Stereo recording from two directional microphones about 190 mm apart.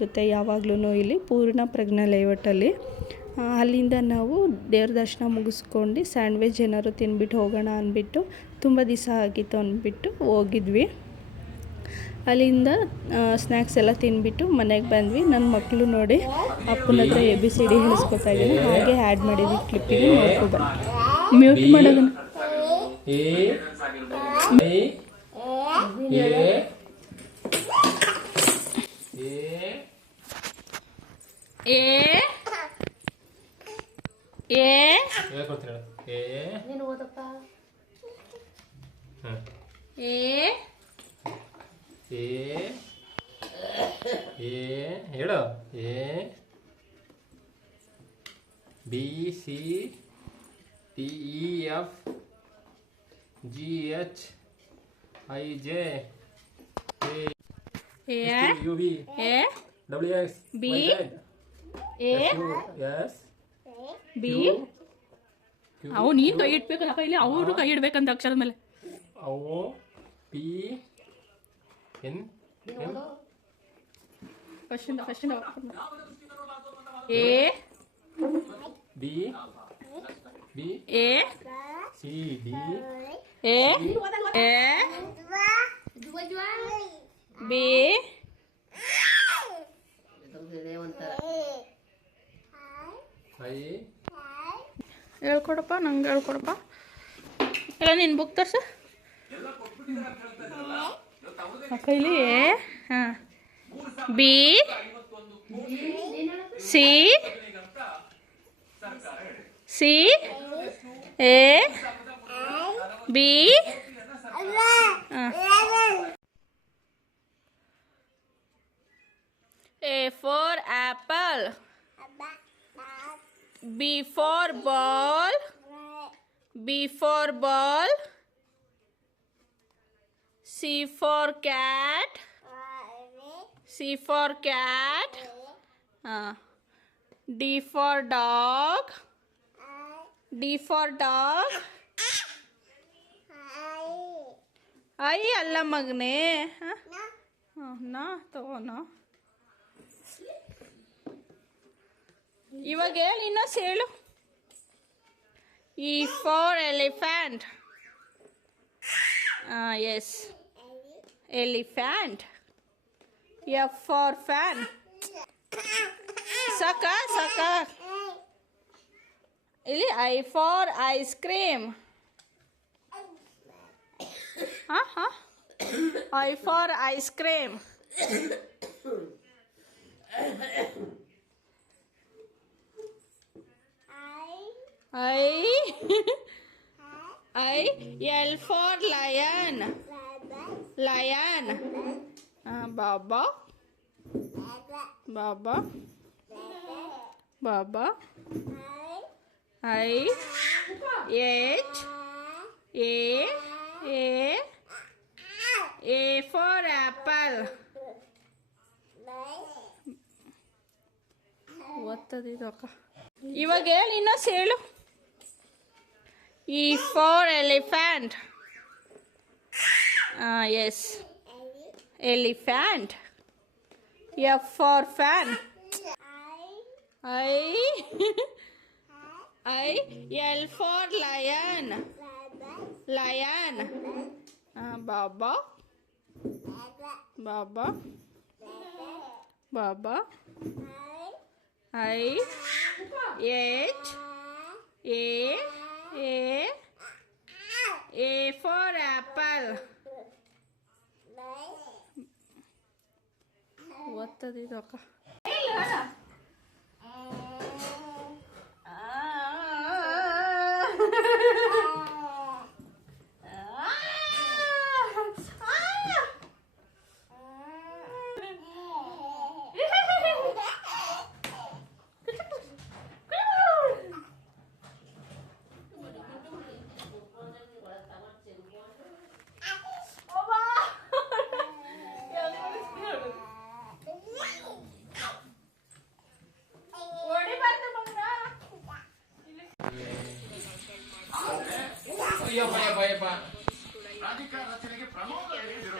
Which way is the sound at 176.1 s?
15° left (ahead or behind).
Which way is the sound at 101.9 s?
10° right (ahead or behind).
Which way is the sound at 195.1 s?
35° left (ahead or behind).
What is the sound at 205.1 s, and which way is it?
Babbling, 5° right (ahead or behind).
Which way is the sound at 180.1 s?
40° left (ahead or behind).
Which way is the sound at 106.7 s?
Centre (ahead or behind).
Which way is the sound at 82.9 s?
20° left (ahead or behind).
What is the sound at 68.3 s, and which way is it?
A woman's voice, 65° left (ahead or behind).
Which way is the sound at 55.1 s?
10° right (ahead or behind).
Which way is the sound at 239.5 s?
55° left (ahead or behind).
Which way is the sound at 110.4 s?
10° left (ahead or behind).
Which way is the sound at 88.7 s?
5° left (ahead or behind).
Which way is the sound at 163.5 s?
15° right (ahead or behind).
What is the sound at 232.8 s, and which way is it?
A woman's voice, 40° left (ahead or behind).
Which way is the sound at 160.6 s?
5° right (ahead or behind).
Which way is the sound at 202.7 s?
60° left (ahead or behind).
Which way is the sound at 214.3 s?
5° right (ahead or behind).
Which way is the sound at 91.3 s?
15° left (ahead or behind).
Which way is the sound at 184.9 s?
25° left (ahead or behind).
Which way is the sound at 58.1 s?
55° left (ahead or behind).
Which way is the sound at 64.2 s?
45° left (ahead or behind).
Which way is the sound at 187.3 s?
35° left (ahead or behind).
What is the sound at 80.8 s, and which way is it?
Speech, 65° left (ahead or behind).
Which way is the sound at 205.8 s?
60° left (ahead or behind).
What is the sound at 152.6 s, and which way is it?
A woman's voice, 20° right (ahead or behind).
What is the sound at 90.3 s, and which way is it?
A man's voice, 25° left (ahead or behind).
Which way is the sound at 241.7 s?
55° left (ahead or behind).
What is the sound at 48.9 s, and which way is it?
Speech, 15° right (ahead or behind).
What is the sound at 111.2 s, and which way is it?
Speech, 5° right (ahead or behind).